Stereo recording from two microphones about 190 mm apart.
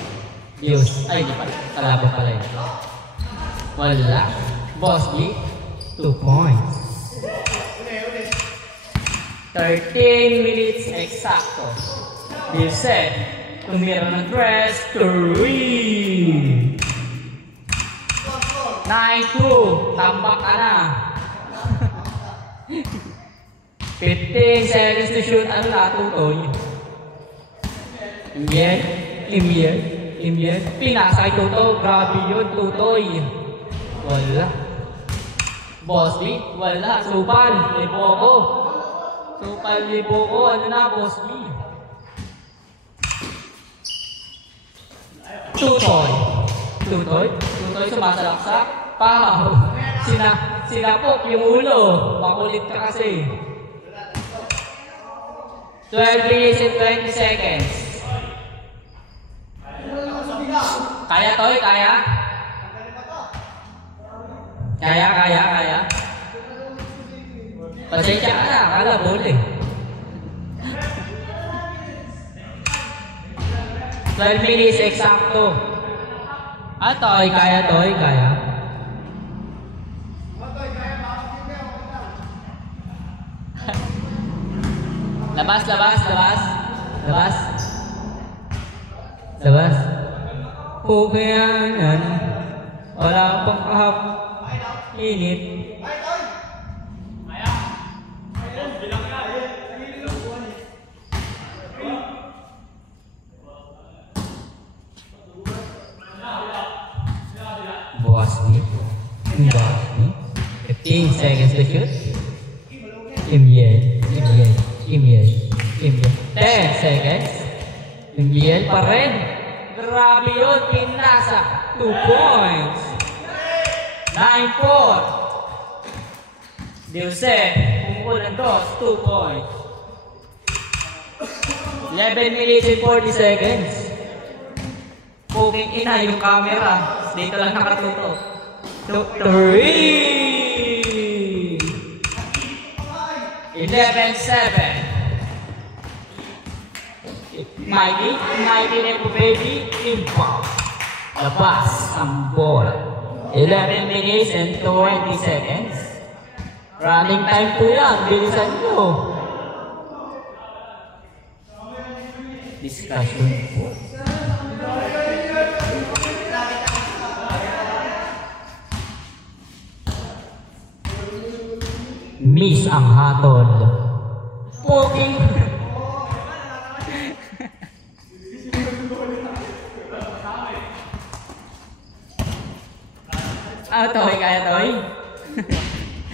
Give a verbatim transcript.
News. Ay, di pa. Kalaban pala yun. Wala. Bossly. Two points. thirteen minutes eksakto. Bilsen. Tumira ng dress. Three. nine two. Tambak ka na. fifteen seconds to shoot. Ano natutoy? Imbiyan. Imbiyan. Imbiyan. Pinasa kay Tuto. Grabe yun, Tutoy. Wala. Bossly. Wala. Supal. Liboko. Supal Liboko. Ano na, Bossly? Tutoy. Tutoy. Tutoy sumasalaksak. Pow. Sina, sinapok yung ulo. Makulit ka kasi. twelve minutes and twenty seconds. Kaya, Toy? Kaya? Kaya, kaya, kaya. Pasensya ka na. Kala, boleh. twelve minutes, eksakto. Ah, Toy, kaya, Toy, kaya. Labas, labas, labas. Labas. Labas. Okay yan. Wala pang kahap. Init. Bossly. Bossly. fifteen seconds to shoot. Imbiyan. Imbiyan. Imbiyan. Imbiyan. ten seconds. Imbiyan pa rin. Grabe yun. Pinasa. two points. nine four. Bilsen. Umuulan dos. two points. eleven minutes and forty seconds. Puking ina yung camera. Dito lang nakatuto. three. eleven seven. Mikey, Mikey Nepo Baby, impact. Labas ang ball. eleven minutes and twenty seconds. Running time po yan. Bilisan nyo. Discussion po. Miss ang hatol. Poking. Ah, Toy, kaya Toy?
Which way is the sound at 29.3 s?
55° right (ahead or behind).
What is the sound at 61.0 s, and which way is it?
A man's voice, 25° right (ahead or behind).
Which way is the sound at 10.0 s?
55° right (ahead or behind).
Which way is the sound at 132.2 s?
55° right (ahead or behind).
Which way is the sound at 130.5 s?
55° right (ahead or behind).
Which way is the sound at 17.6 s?
55° right (ahead or behind).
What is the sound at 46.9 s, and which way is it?
A man's voice, 55° right (ahead or behind).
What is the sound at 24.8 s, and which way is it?
A man's voice, 55° right (ahead or behind).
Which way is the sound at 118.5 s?
55° right (ahead or behind).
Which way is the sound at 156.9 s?
25° right (ahead or behind).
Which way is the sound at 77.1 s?
55° right (ahead or behind).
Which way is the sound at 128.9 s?
55° right (ahead or behind).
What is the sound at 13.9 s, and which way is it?
Music, 50° right (ahead or behind).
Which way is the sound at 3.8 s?
20° right (ahead or behind).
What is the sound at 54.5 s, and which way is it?
Basketball bounce, 55° right (ahead or behind).